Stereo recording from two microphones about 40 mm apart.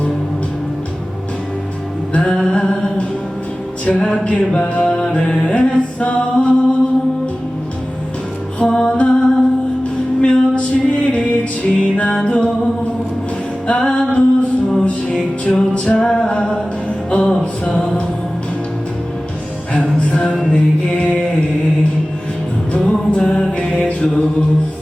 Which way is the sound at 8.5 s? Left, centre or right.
Left.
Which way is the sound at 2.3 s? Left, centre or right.
Centre.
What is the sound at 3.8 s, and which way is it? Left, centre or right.
Music, left.